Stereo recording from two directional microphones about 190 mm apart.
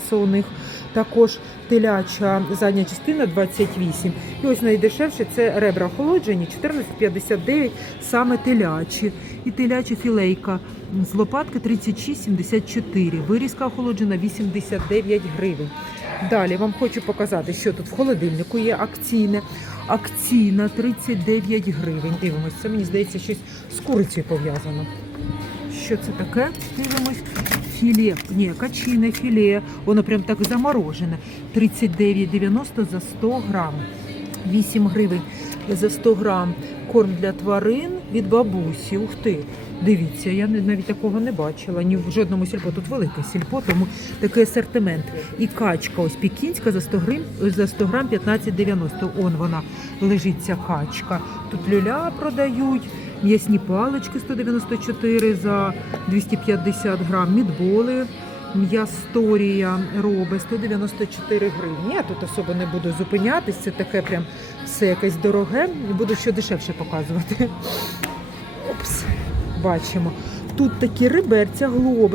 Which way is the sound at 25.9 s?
Centre (ahead or behind).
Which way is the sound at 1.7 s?
15° right (ahead or behind).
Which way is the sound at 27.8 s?
15° right (ahead or behind).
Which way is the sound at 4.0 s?
10° right (ahead or behind).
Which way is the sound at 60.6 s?
20° right (ahead or behind).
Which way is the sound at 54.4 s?
10° right (ahead or behind).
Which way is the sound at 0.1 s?
15° right (ahead or behind).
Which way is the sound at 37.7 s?
10° right (ahead or behind).